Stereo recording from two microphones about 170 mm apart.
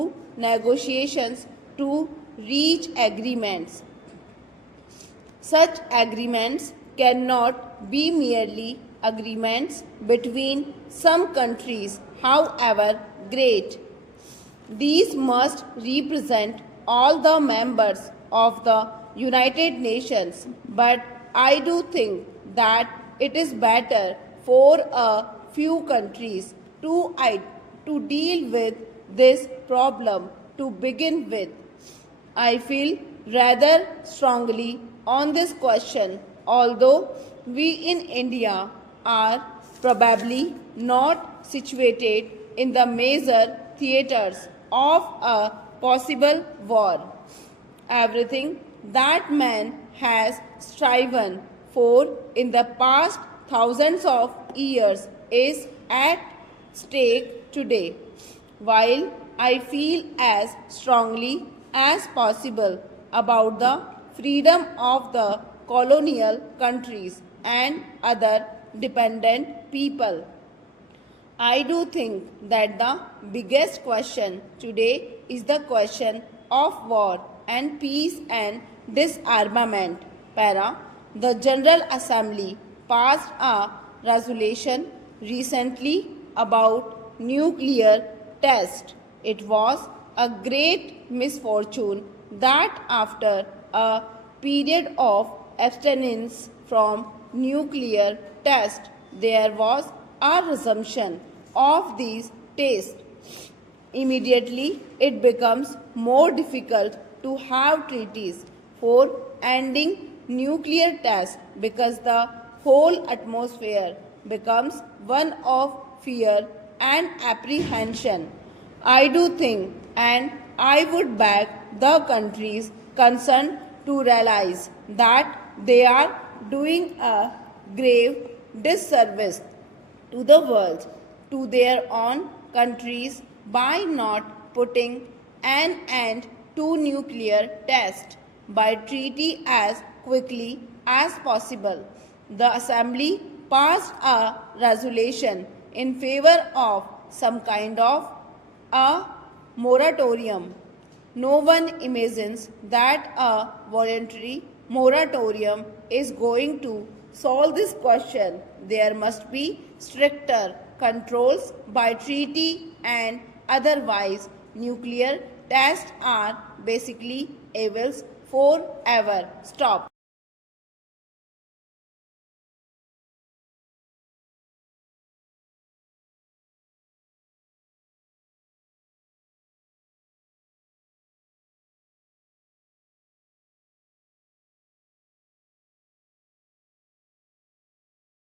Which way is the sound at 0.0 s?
30° right (ahead or behind).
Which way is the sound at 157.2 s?
50° right (ahead or behind).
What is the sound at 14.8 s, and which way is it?
A woman's voice, 35° right (ahead or behind).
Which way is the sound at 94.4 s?
35° right (ahead or behind).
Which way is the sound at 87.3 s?
30° right (ahead or behind).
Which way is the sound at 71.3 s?
35° right (ahead or behind).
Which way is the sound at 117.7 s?
35° right (ahead or behind).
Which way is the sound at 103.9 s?
35° right (ahead or behind).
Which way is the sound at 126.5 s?
55° right (ahead or behind).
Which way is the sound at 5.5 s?
35° right (ahead or behind).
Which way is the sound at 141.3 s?
40° right (ahead or behind).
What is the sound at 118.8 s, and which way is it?
A woman's voice, 35° right (ahead or behind).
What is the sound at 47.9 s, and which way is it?
A woman's voice, 35° right (ahead or behind).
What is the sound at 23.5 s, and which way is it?
A woman's voice, 35° right (ahead or behind).